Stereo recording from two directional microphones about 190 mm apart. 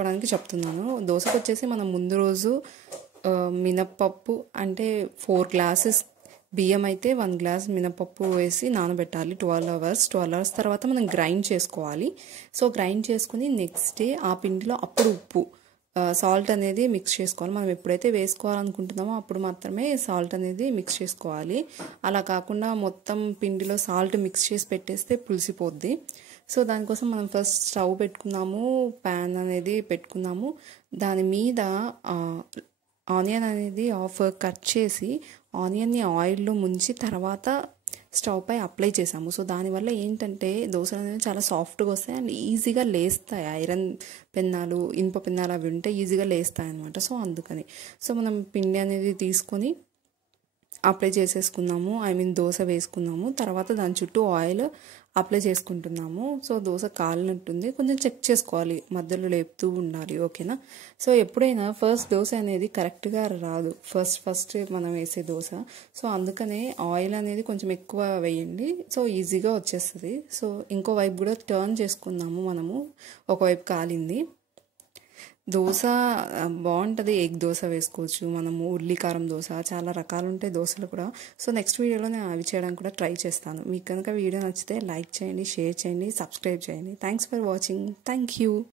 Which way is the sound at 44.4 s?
40° right (ahead or behind).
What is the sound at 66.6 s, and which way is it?
Speech, 35° right (ahead or behind).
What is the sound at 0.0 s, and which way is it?
Speech, 40° right (ahead or behind).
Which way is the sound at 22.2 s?
40° right (ahead or behind).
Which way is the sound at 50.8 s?
40° right (ahead or behind).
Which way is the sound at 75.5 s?
35° right (ahead or behind).